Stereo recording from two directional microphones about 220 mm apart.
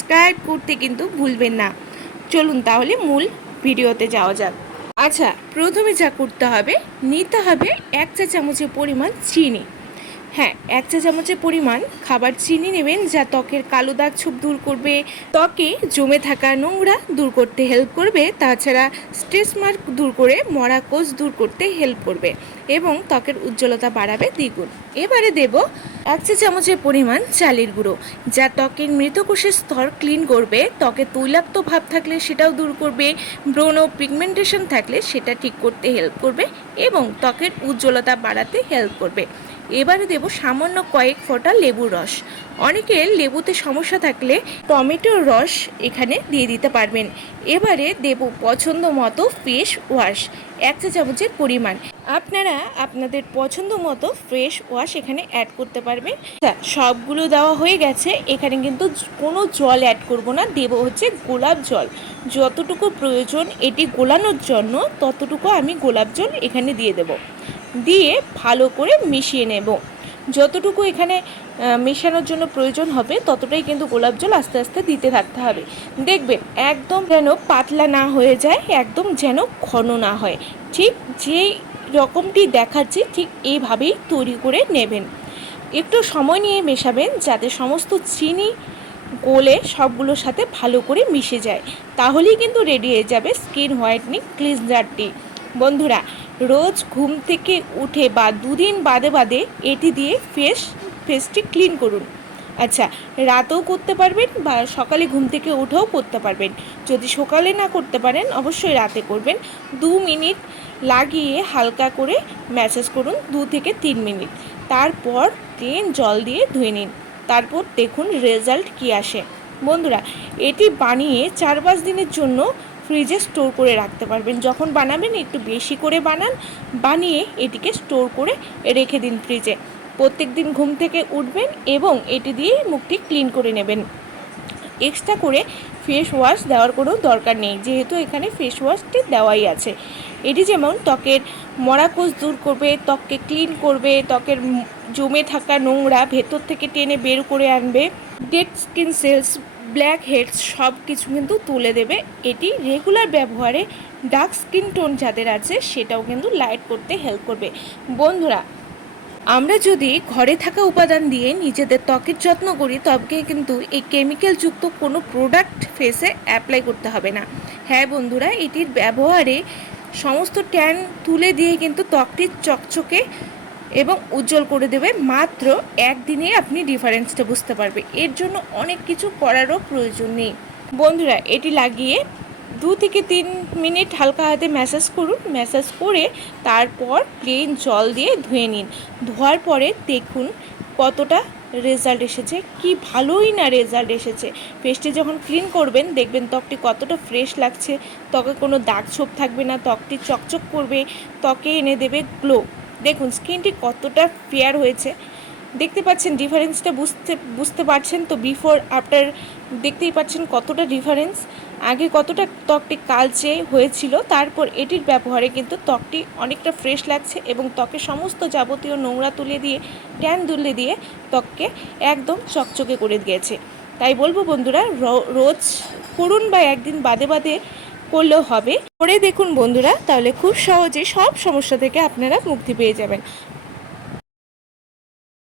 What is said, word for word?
Subscribe করতে কিন্তু ভুলবেন না। চলুন তাহলে মূল ভিডিওতে যাওয়া যাক। আচ্ছা, প্রথমে যা করতে হবে, নিতে হবে এক চা চামচের পরিমাণ চিনি। হ্যাঁ, এক চা চামচের পরিমাণ খাবার চিনি নেবেন, যা ত্বকের কালো দাগ ছোপ দূর করবে, ত্বকে জমে থাকা নোংরা দূর করতে হেল্প করবে, তাছাড়া স্ট্রেচ মার্ক দূর করে মরা কোষ দূর করতে হেল্প করবে এবং ত্বকের উজ্জ্বলতা বাড়াবে দ্বিগুণ। এবারে দেব এক চা চামচের পরিমাণ চালের গুঁড়ো, যা ত্বকের মৃত কোষের স্তর ক্লিন করবে, ত্বকে তৈলাক্ত ভাব থাকলে সেটাও দূর করবে, ব্রণ ও পিগমেন্টেশন থাকলে সেটা ঠিক করতে হেল্প করবে এবং ত্বকের উজ্জ্বলতা বাড়াতে হেল্প করবে। এবারে দেব সামান্য কয়েক ফোঁটা লেবুর রস। অনেকের লেবুতে সমস্যা থাকলে টমেটোর রস এখানে দিয়ে দিতে পারবেন। এবারে দেব পছন্দ মতো ফেস ওয়াশ এক চা চামচের পরিমাণ। আপনারা আপনাদের পছন্দ মতো ফ্রেশ ওয়াশ এখানে অ্যাড করতে পারবেন। সবগুলো দেওয়া হয়ে গেছে, এখানে কিন্তু কোনো জল অ্যাড করব না, দেব হচ্ছে গোলাপ জল। যতটুকু প্রয়োজন এটি গোলানোর জন্য ততটুকু আমি গোলাপ জল এখানে দিয়ে দেব, দিয়ে ভালো করে মিশিয়ে নেব। যতটুকু এখানে মেশানোর জন্য প্রয়োজন হবে ততটাই কিন্তু গোলাপ জল আস্তে আস্তে দিতে থাকতে হবে। দেখবেন একদম যেন পাতলা না হয়ে যায়, একদম যেন ঘন না হয়। ঠিক যেই রকমটি দেখাচ্ছি ঠিক এইভাবেই তৈরি করে নেবেন। একটু সময় নিয়ে মেশাবেন যাতে সমস্ত চিনি গলে সবগুলোর সাথে ভালো করে মিশে যায়, তাহলেই কিন্তু রেডি হয়ে যাবে স্কিন হোয়াইটনিং ক্লিনজারটি। বন্ধুরা, রোজ ঘুম থেকে উঠে বা দুদিন বাদে বাদে এটি দিয়ে ফেস ফেসটি ক্লিন করুন। আচ্ছা, রাতেও করতে পারবেন বা সকালে ঘুম থেকে উঠেও করতে পারবেন। যদি সকালে না করতে পারেন অবশ্যই রাতে করবেন। দু মিনিট লাগিয়ে হালকা করে ম্যাসাজ করুন, দু থেকে তিন মিনিট, তারপর প্লেন জল দিয়ে ধুয়ে নিন। তারপর দেখুন রেজাল্ট কী আসে। বন্ধুরা, এটি বানিয়ে চার পাঁচ দিনের জন্য ফ্রিজে স্টোর করে রাখতে পারবেন। যখন বানাবেন একটু বেশি করে বানান, বানিয়ে এটিকে স্টোর করে রেখে দিন ফ্রিজে। প্রত্যেক দিন ঘুম থেকে উঠবেন এবং এটি দিয়ে মুখটি ক্লিন করে নেবেন। এক্সট্রা করে ফেস ওয়াশ দেওয়ার কোনো দরকার নেই, যেহেতু এখানে ফেস ওয়াশটি দেওয়াই আছে। এটি যেমন ত্বকের মরা কোষ দূর করবে, ত্বককে ক্লিন করবে, ত্বকের জমে থাকা নোংরা ভেতর থেকে টেনে বের করে আনবে, dead skin sales, black heads সব কিছু কিন্তু তুলে দেবে। এটি রেগুলার ব্যবহারে ডার্ক স্কিন টোন যাদের আছে সেটাও কিন্তু লাইট করতে হেল্প করবে। বন্ধুরা, আমরা যদি ঘরে থাকা উপাদান দিয়ে নিজেদের ত্বকের যত্ন করি তবে কিন্তু এই কেমিক্যালযুক্ত কোনো প্রোডাক্ট ফেসে অ্যাপ্লাই করতে হবে না। হ্যাঁ বন্ধুরা, এটির ব্যবহারে সমস্ত ট্যান তুলে দিয়ে কিন্তু ত্বকটি চকচকে এবং উজ্জ্বল করে দেবে। মাত্র একদিনে আপনি ডিফারেন্সটা বুঝতে পারবে। এর জন্য অনেক কিছু করারও প্রয়োজন নেই। বন্ধুরা, এটি লাগিয়ে দু থেকে তিন মিনিট হালকা হাতে ম্যাসাজ করুন। ম্যাসাজ করে তারপর প্লেন জল দিয়ে ধুয়ে নিন। ধোয়ার পরে দেখুন কতটা রেজাল্ট এসেছে, কি ভালোই না রেজাল্ট এসেছে। ফেসটি যখন ক্লিন করবেন দেখবেন ত্বকটি কতটা ফ্রেশ লাগছে, ত্বকে কোনো দাগ ছোপ থাকবে না, ত্বকটি চকচক করবে, ত্বকে এনে দেবে গ্লো। দেখুন স্কিনটি কতটা ফেয়ার হয়েছে, দেখতে পাচ্ছেন ডিফারেন্সটা, বুঝতে বুঝতে পারছেন তো? বিফোর আফটার দেখতেই পাচ্ছেন কতটা ডিফারেন্স। আগে কতটা ত্বকটি কালচে হয়েছিল, তারপর এটির ব্যবহারে কিন্তু ত্বকটি অনেকটা ফ্রেশ লাগছে এবং ত্বকের সমস্ত যাবতীয় নোংরা তুলে দিয়ে, ট্যান তুলে দিয়ে ত্বককে একদম চকচকে করে দিয়েছে। তাই বলবো বন্ধুরা, রোজ করুন বা একদিন বাদে বাদে করলেও হবে। করে দেখুন বন্ধুরা, তাহলে খুব সহজে সব সমস্যা থেকে আপনারা মুক্তি পেয়ে যাবেন।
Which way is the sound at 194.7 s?
30° right (ahead or behind).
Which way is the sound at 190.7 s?
25° right (ahead or behind).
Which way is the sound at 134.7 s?
30° right (ahead or behind).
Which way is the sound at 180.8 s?
30° right (ahead or behind).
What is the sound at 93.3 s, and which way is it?
Speech, 25° right (ahead or behind).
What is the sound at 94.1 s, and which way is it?
A woman's voice, 25° right (ahead or behind).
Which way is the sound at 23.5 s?
45° right (ahead or behind).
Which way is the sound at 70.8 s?
25° right (ahead or behind).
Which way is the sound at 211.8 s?
25° right (ahead or behind).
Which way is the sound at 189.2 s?
30° right (ahead or behind).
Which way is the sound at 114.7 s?
25° right (ahead or behind).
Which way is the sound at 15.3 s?
35° right (ahead or behind).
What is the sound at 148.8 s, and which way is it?
A woman's voice, 35° right (ahead or behind).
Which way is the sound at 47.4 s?
45° right (ahead or behind).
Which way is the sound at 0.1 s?
40° right (ahead or behind).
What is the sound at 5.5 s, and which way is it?
A woman's voice, 50° right (ahead or behind).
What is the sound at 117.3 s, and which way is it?
A woman's voice, 30° right (ahead or behind).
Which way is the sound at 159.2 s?
35° right (ahead or behind).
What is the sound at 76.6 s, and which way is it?
A woman's voice, 20° right (ahead or behind).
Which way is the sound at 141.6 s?
25° right (ahead or behind).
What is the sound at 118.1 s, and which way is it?
Speech, 30° right (ahead or behind).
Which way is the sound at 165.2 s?
45° right (ahead or behind).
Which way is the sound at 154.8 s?
35° right (ahead or behind).